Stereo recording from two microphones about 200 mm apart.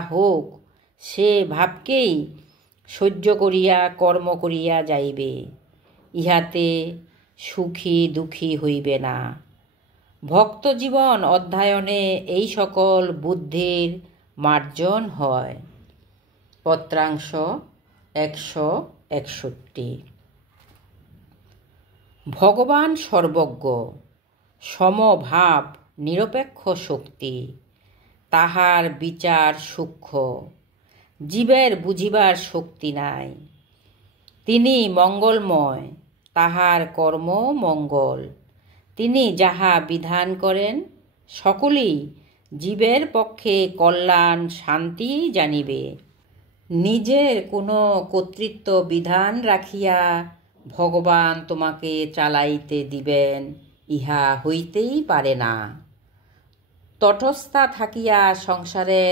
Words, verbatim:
হোক সে ভাবকেই সহ্য করিয়া কর্ম করিয়া যাইবে, ইহাতে সুখী দুঃখী হইবে না। ভক্ত জীবন অধ্যয়নে এই সকল বুদ্ধির মার্জন হয়। পত্রাংশ একশো একষট্টি। ভগবান সর্বজ্ঞ, সমভাব নিরপেক্ষ শক্তি, তাহার বিচার সূক্ষ্ম, জীবের বুঝিবার শক্তি নাই। তিনি মঙ্গলময়, তাহার কর্ম মঙ্গল। তিনি যাহা বিধান করেন সকলেই জীবের পক্ষে কল্যাণ শান্তি জানিবে। নিজের কোনো কর্তৃত্ব বিধান রাখিয়া ভগবান তোমাকে চালাইতে দিবেন, ইহা হইতেই পারে না। তটস্থা থাকিয়া সংসারের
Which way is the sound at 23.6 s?
45° right (ahead or behind).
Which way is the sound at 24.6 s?
25° right (ahead or behind).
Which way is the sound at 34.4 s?
30° right (ahead or behind).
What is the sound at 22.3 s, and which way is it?
Speech, 25° right (ahead or behind).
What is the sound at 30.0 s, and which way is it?
A man's voice, 45° right (ahead or behind).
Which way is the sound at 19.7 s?
25° right (ahead or behind).